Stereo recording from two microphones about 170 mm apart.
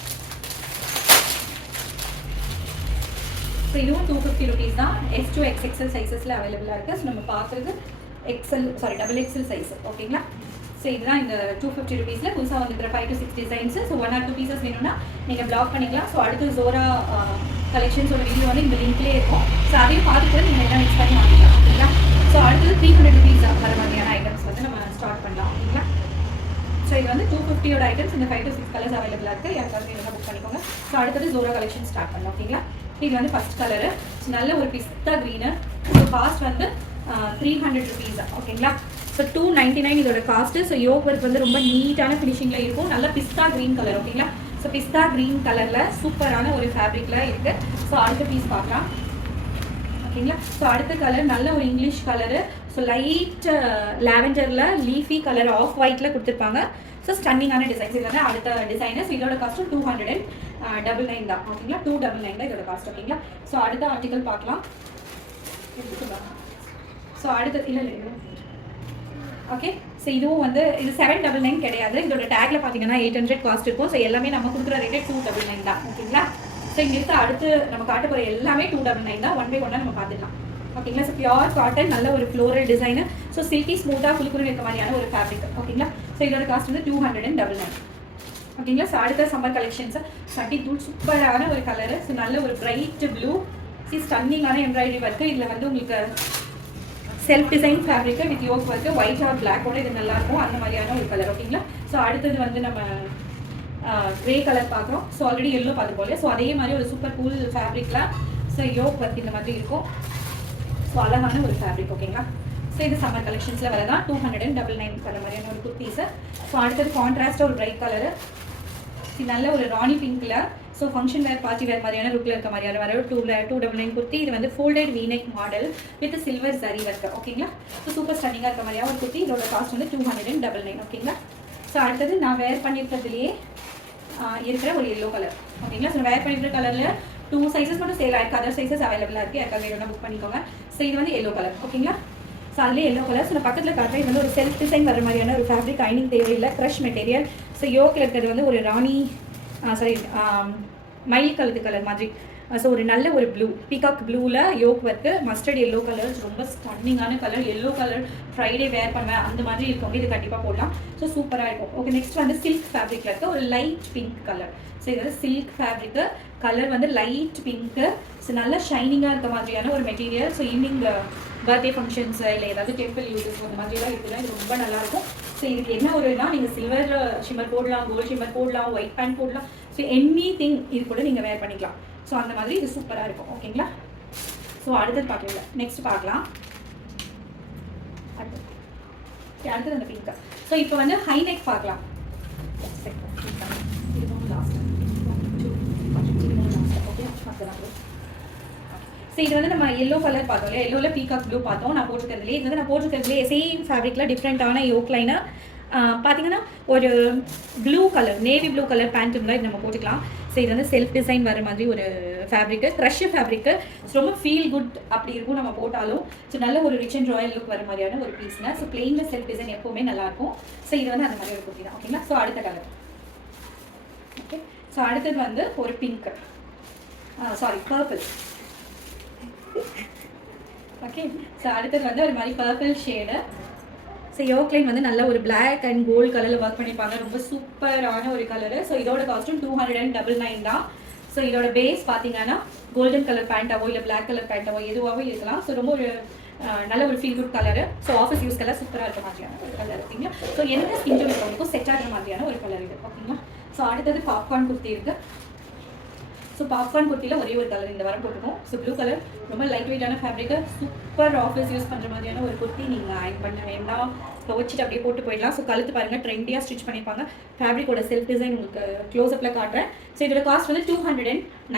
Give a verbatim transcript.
So இதுவும் two fifty rupees தான். S two X XL சைஸஸில் அவைலபிளாக இருக்குது. ஸோ நம்ம பார்க்குறது XL sorry double XL size. ஓகேங்களா? ஸோ இதுதான் இந்த டூ ஃபிஃப்டி ருபீஸில் புதுசாக வந்துருக்கிற five to six designs. So one R two pieces வேணும்னா நீங்கள் பிளாக் பண்ணிக்கலாம். ஸோ அடுத்து ஜோரா கலெக்ஷன்ஸோட வீடியோ வந்து இந்த லிங்க்லேயே இருக்கும். ஸோ அதையும் பார்த்துட்டு நீங்கள் எல்லாம் மிக்ஸ் பண்ணி வாங்கிக்கலாம். ஓகேங்களா? ஸோ அடுத்தது த்ரீ ஹண்ட்ரட் ருபீஸ் வர மாதிரியான ஐட்டம்ஸ் வந்து நம்ம ஸ்டார்ட் பண்ணலாம். ஓகேங்களா? ஸோ இது வந்து டூ ஃபிஃப்டியோட ஐட்டம்ஸ் இந்த ஃபைவ் டு சிக்ஸ் கலர்ஸ் அவைலபிளாக இருக்குது. யாருக்காவது வேணும்னா புக் பண்ணிக்கோங்க. ஸோ அடுத்தது ஜோரா கலெக்ஷன் ஸ்டார்ட் பண்ணலாம். ஓகேங்களா? இது வந்து ஃபஸ்ட் கலரு. ஸோ நல்ல ஒரு பிஸ்தா க்ரீனு. ஸோ காஸ்ட் வந்து த்ரீ ஹண்ட்ரட் ருபீஸ். ஓகேங்களா? ஸோ டூ நைன்ட்டி நைன் இதோட காஸ்ட்டு. ஸோ யோக் ஒர்க் வந்து ரொம்ப நீட்டான ஃபினிஷிங்கில் இருக்கும். நல்ல பிஸ்தா க்ரீன் கலர். ஓகேங்களா? ஸோ பிஸ்தா க்ரீன் கலரில் சூப்பரான ஒரு ஃபேப்ரிக்கில் இருக்குது. ஸோ அடுத்த பீஸ் பார்க்கலாம். ஓகேங்களா? ஸோ அடுத்த கலர் நல்ல ஒரு English colour. So light லாவெண்டரில் leafy colour of ஒயிட்டில் கொடுத்துருப்பாங்க. So ஸ்டன்னிங்கான designs. இது வந்து அடுத்த டிசைனர்ஸ். இதோட காஸ்ட்டும் two hundred and double nine தான். ஓகேங்களா? டூ டபுள் நைன் தான் இதோட காஸ்ட். ஓகேங்களா? ஸோ அடுத்த ஆர்டிக்கல் பார்க்கலாம். ஸோ அடுத்த இல்லை இல்லை ஓகே. ஸோ இதுவும் வந்து இது செவன் டபுள் நைன் கிடையாது. இதோட டேக்கில் பார்த்தீங்கன்னா எயிட் ஹண்ட்ரட் காஸ்ட் இருக்கும். ஸோ எல்லாமே நம்ம கொடுக்குற ரேட்டே டூ டபுள் நைன் தான். ஓகேங்களா? ஸோ இங்கே இருக்க அடுத்து நம்ம காட்ட போகிற எல்லாமே டூ டபுள் நைன் தான். ஒன் பை ஒன்னாக நம்ம பார்த்துக்கலாம். ஓகேங்களா? ஸோ பியூர் காட்டன் நல்ல ஒரு ஃப்ளோரல் டிசைனு. ஸோ சில்கி ஸ்மூத்தாக குளிக்குன்னு இருக்க மாதிரியான ஒரு ஃபேப்ரிக். ஓகேங்களா? ஸோ இதோட காஸ்ட் வந்து two hundred and double nine. ஓகேங்களா? ஸோ அடுத்த சம்மர் கலெக்ஷன்ஸ் சட்டி தூள் சூப்பரான ஒரு கலரு. ஸோ நல்ல ஒரு bright blue. C ஸ்டன்னிங்கான embroidery work. இதில் வந்து உங்களுக்கு self design fabric with yoke work white R பிளாக்கோட இது நல்லாயிருக்கும். அந்த மாதிரியான ஒரு கலர். ஓகேங்களா? ஸோ அடுத்தது வந்து நம்ம க்ரே கலர் பார்க்குறோம். ஸோ ஆல்ரெடி எல்லோ பார்த்து போல. ஸோ அதே மாதிரி ஒரு super cool ஃபேப்ரிக்கில் so yoke work இந்த மாதிரி இருக்கும். ஸோ அழகான ஒரு ஃபேப்ரிக். ஓகேங்களா? ஸோ இது சம்மர் கலெக்ஷன்ஸில் வரதான் two hundred and double nine அந்த மாதிரியான ஒரு குர்த்தீஸு. ஸோ அடுத்தது கான்ட்ராஸ்ட்டாக ஒரு பிரைட் கலரு. இது நல்ல ஒரு ராணி பிங்க்கில். ஸோ ஃபங்க்ஷன் வேர் பார்ட்டி வேர் மாதிரியான லுக்கில் இருக்க மாதிரியான வர two two double nine kurti. இது வந்து folded V-neck model with silver zari work. ஓகேங்களா? ஸோ சூப்பர் ஸ்டன்னிங்காக இருக்க மாதிரியான ஒரு குர்த்தி. இதோட காஸ்ட் வந்து two hundred and double nine. ஓகேங்களா? ஸோ அடுத்தது நான் வேர் பண்ணியிருக்கிறதுலேயே இருக்கிற ஒரு எல்லோ கலர். ஓகேங்களா? ஸோ வேர் பண்ணியிருக்கிற கலரில் டூ சைஸஸ் மட்டும் சேல் ஆயிருக்கு. அதர் சைஸஸ் அவைலபிளாக இருக்குது. யாருக்காக வேணும்னா புக் பண்ணிக்கோங்க. ஸோ இது வந்து எல்லோ கலர். ஓகேங்களா? ஸோ அதுலேயே எல்லோ கலர். ஸோ நான் பக்கத்தில் காட்டுறேன். இது வந்து ஒரு செல்ஃப் டிசைன் வர மாதிரியான ஒரு ஃபேப்ரிக். ஐனிங் தேவையில்லை. Crush material. ஸோ யோக்கில் இருக்கிறது வந்து ஒரு ராணி சாரி மயில் கலது கலர் மாதிரி. ஸோ ஒரு நல்ல ஒரு ப்ளூ பீகாக் ப்ளூவில் yoke work. Mustard yellow colour. ரொம்ப ஸ்டன்னிங்கான கலர். எல்லோ கலர் ஃப்ரைடே வேர் பண்ணுவேன் அந்த மாதிரி இருக்கவங்க இது கண்டிப்பாக போடலாம். ஸோ சூப்பராக இருக்கும். ஓகே. நெக்ஸ்ட் வந்து சில்க் ஃபேப்ரிக்கில் இருக்க ஒரு லைட் பிங்க் கலர். ஸோ இது வந்து சில்க் ஃபேப்ரிக்கு. கலர் வந்து லைட் பிங்க்கு. ஸோ நல்ல ஷைனிங்காக இருக்க மாதிரியான ஒரு material. So evening birthday functions இல்லை ஏதாவது டெம்பிள் யூஸஸ் அந்த மாதிரிலாம் இருக்குதுன்னா இது ரொம்ப நல்லாயிருக்கும். ஸோ இதுக்கு என்ன ஒருனா நீங்கள் சில்வர் ஷிம்மர் போடலாம், கோல்டு ஷிம்மர் போடலாம், ஒயிட் பேண்ட் போடலாம். ஸோ எனி திங் இது கூட நீங்கள் வேர் பண்ணிக்கலாம். ஸோ அந்த மாதிரி இது சூப்பராக இருக்கும். ஓகேங்களா? ஸோ அடுத்தது பார்க்கல. நெக்ஸ்ட் பார்க்கலாம். அடுத்தது அடுத்தது அந்த பிங்க். ஸோ இப்போ வந்து ஹை நெக் பார்க்கலாம். ஸோ இது வந்து நம்ம எல்லோ கலர் பார்த்தோம் இல்லையா? எல்லோவில் பீகாக் ப்ளூ பார்த்தோம். நான் போட்டுக்கிறதுலே இது வந்து நான் போட்டுக்கிறதுலே சேம் ஃபேப்ரிக்கில் டிஃப்ரெண்ட்டான யோக் லைனாக பார்த்தீங்கன்னா ஒரு blue colour navy blue colour பேண்ட்டும்லாம் இது நம்ம போட்டுக்கலாம். ஸோ இது வந்து செல்ஃப் டிசைன் வர மாதிரி ஒரு ஃபேப்ரிக்கு. Crush fabric. ரொம்ப ஃபீல் குட் அப்படி இருக்கும் நம்ம போட்டாலும். ஸோ நல்ல ஒரு ரிச் அண்ட் ராயல் லுக் வர மாதிரியான ஒரு பீஸ்னா. ஸோ பிளெயினில் செல்ஃப் டிசைன் எப்போவுமே நல்லாயிருக்கும். ஸோ இது வந்து அந்த மாதிரி ஒரு குர்த்தி தான். ஓகேங்களா? ஸோ அடுத்த கலர். ஓகே. ஸோ அடுத்தது வந்து ஒரு pink sorry purple. Okay. So அடுத்தது வந்து ஒரு மாதிரி purple shade. So yoke line வந்து நல்ல ஒரு பிளாக் அண்ட் கோல்டு கலரில் ஒர்க் பண்ணியிருப்பாங்க. ரொம்ப சூப்பரான ஒரு கலரு. ஸோ இதோட காஸ்ட்டும் two hundred and double nine தான். ஸோ இதோட பேஸ் பார்த்தீங்கன்னா கோல்டன் கலர் பேண்ட்டாவோ இல்லை பிளாக் கலர் பேண்ட்டாவோ எதுவாகவோ இருக்கலாம். ஸோ ரொம்ப ஒரு நல்ல ஒரு feel good colour. So office use colour சூப்பராக இருக்க மாதிரியான ஒரு கலர். ஓகேங்களா? ஸோ எந்த ஸ்கின் டோன் இருக்கவங்களுக்கும் செட் ஆகிற மாதிரியான ஒரு கலர் இது. ஓகேங்களா? ஸோ அடுத்தது பாப்கார்ன் குர்த்தி இருக்குது. ஸோ பாப்கார்ன் குர்த்தியில் ஒரே ஒரு கலர் இந்த வாரம் போட்டுருக்கோம். So blue colour. ரொம்ப லைட் வெயிட்டான ஃபேப்ரிக்கு. சூப்பர் ஆஃபீஸ் யூஸ் பண்ணுற மாதிரியான ஒரு குர்த்தி. நீங்கள் அயன் பண்ண வேண்டாம். துவச்சிட்டு அப்படியே போட்டு போயிடலாம். ஸோ கழுத்து பாருங்கள் ட்ரெண்டியாக ஸ்டிச் பண்ணியிருப்பாங்க. ஃபேப்ரிக்கோட செல்ஃப் டிசைன் உங்களுக்கு க்ளோஸ்அப்பில் காட்டுறேன். ஸோ இதோட காஸ்ட் வந்து டூ ஹண்ட்ரட் அண்ட்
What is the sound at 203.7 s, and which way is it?
A woman's voice, 50° right (ahead or behind).